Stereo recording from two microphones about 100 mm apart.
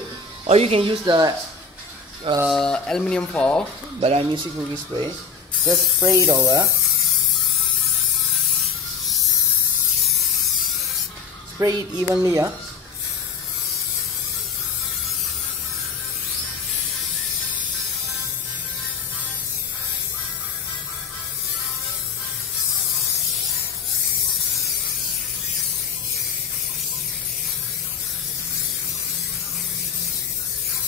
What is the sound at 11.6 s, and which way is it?
Speech, 40° right (ahead or behind).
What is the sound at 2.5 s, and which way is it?
Speech, 5° left (ahead or behind).